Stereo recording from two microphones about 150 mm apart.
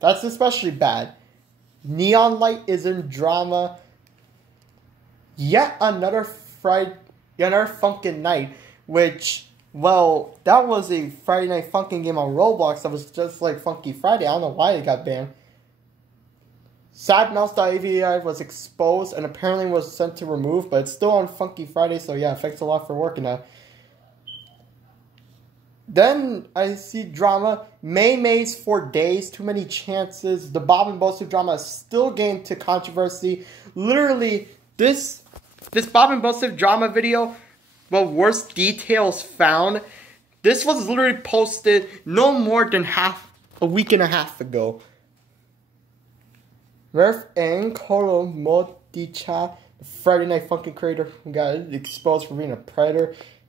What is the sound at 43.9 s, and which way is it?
Speech, 70° right (ahead or behind).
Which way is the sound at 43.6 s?
40° right (ahead or behind).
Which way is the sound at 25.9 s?
20° right (ahead or behind).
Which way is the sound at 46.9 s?
30° right (ahead or behind).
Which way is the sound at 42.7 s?
15° right (ahead or behind).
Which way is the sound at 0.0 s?
20° right (ahead or behind).